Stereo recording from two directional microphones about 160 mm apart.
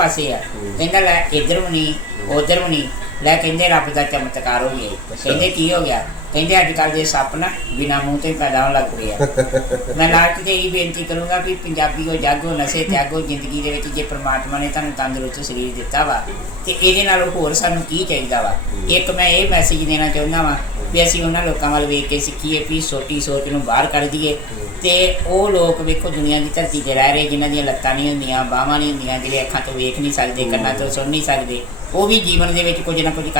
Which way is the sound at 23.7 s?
25° left (ahead or behind).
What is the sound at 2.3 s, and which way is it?
A man's voice, 25° left (ahead or behind).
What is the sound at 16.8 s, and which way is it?
Speech, 25° left (ahead or behind).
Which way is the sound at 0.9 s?
25° left (ahead or behind).